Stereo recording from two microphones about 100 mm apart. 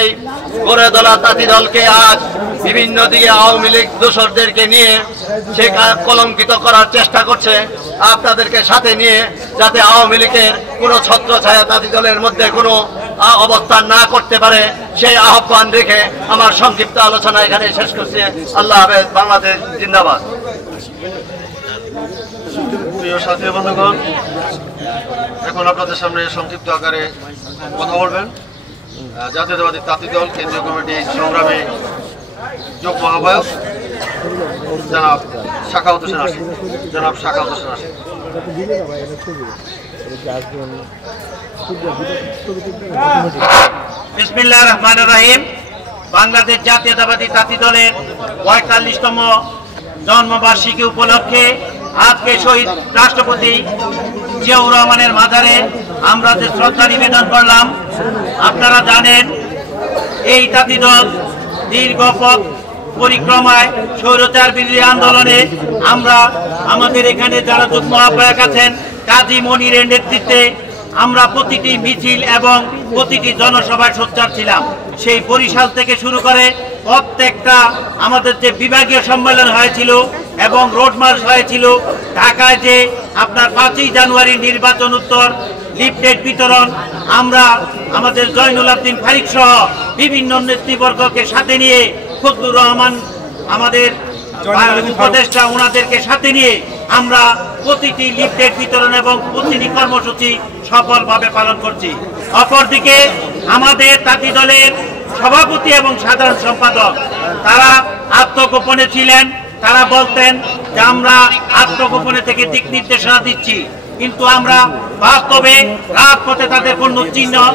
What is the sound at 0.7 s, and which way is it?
A man's voice, 20° right (ahead or behind).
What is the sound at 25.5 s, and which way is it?
Speech, centre (ahead or behind).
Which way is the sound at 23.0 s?
Centre (ahead or behind).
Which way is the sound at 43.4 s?
25° left (ahead or behind).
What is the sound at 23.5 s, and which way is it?
Speech, 5° left (ahead or behind).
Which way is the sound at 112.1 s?
15° left (ahead or behind).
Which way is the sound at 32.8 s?
Centre (ahead or behind).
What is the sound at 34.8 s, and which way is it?
Speech, 5° left (ahead or behind).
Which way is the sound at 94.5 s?
20° left (ahead or behind).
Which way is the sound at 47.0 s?
25° left (ahead or behind).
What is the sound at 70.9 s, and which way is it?
A man's voice, 20° left (ahead or behind).